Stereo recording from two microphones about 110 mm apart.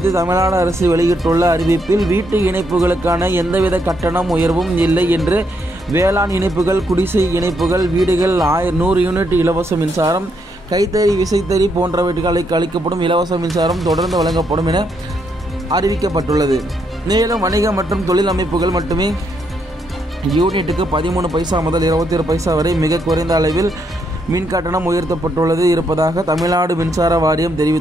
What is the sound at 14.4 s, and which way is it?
Speech, 35° right (ahead or behind).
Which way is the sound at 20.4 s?
40° right (ahead or behind).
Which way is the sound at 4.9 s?
15° right (ahead or behind).